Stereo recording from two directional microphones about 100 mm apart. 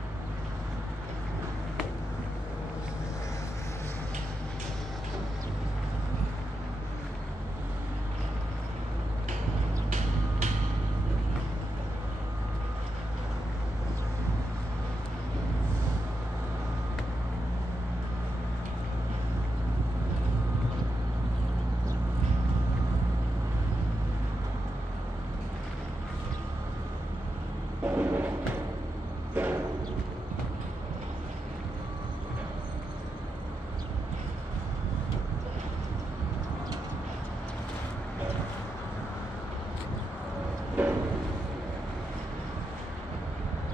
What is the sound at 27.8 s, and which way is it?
Train, 15° right (ahead or behind).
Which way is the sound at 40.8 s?
15° right (ahead or behind).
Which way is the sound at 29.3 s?
15° right (ahead or behind).